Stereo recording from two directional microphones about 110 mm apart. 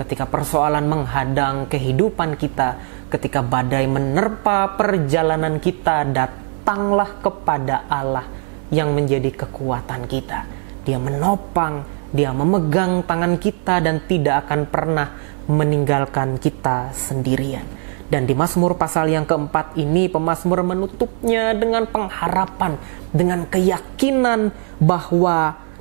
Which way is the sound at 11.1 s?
20° right (ahead or behind).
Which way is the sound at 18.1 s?
15° right (ahead or behind).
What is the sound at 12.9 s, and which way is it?
A woman's voice, 15° right (ahead or behind).